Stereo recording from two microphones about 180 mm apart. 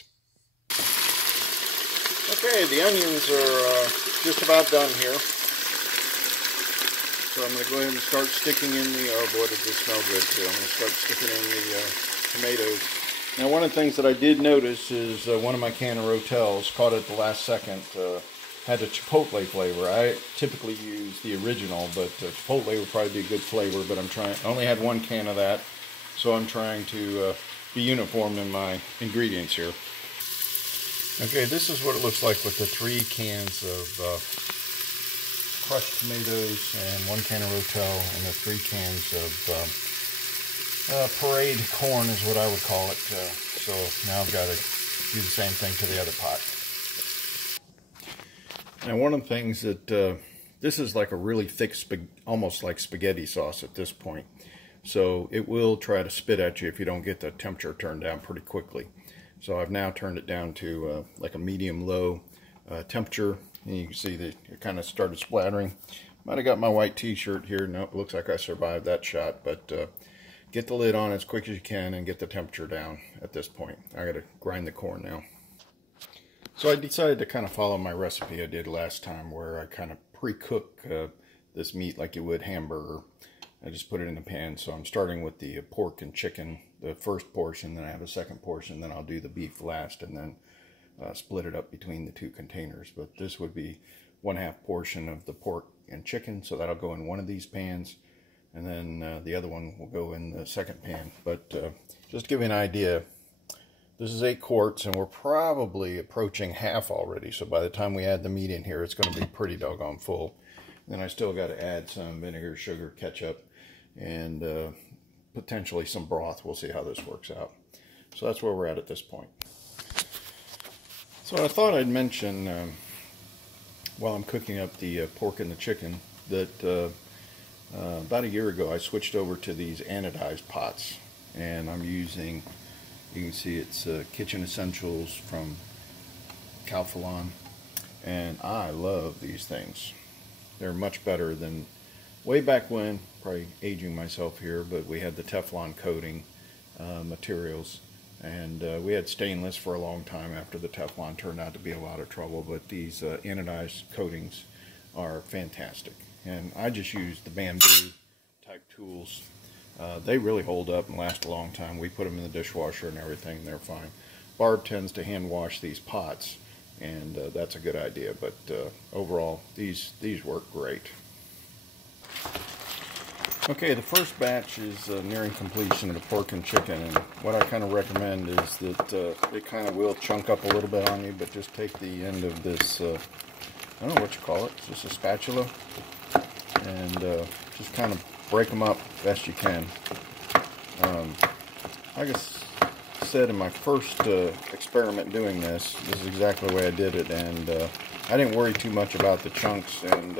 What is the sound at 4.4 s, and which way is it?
Speech, centre (ahead or behind).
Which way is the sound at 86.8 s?
30° left (ahead or behind).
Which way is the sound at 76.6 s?
Centre (ahead or behind).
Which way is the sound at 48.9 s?
5° left (ahead or behind).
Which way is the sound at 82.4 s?
20° left (ahead or behind).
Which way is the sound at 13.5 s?
15° left (ahead or behind).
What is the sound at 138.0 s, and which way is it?
Speech, centre (ahead or behind).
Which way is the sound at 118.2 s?
15° left (ahead or behind).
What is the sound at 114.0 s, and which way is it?
Speech, 25° left (ahead or behind).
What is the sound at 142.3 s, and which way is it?
Speech, centre (ahead or behind).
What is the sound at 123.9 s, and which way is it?
Speech, centre (ahead or behind).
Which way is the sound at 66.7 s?
5° left (ahead or behind).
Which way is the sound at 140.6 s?
5° left (ahead or behind).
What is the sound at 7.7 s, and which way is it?
Speech, centre (ahead or behind).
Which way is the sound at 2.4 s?
Centre (ahead or behind).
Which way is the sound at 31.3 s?
5° right (ahead or behind).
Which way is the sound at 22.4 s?
5° left (ahead or behind).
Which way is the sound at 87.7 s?
45° left (ahead or behind).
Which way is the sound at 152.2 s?
20° left (ahead or behind).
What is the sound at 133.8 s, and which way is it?
Speech, centre (ahead or behind).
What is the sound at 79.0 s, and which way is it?
Speech, 20° left (ahead or behind).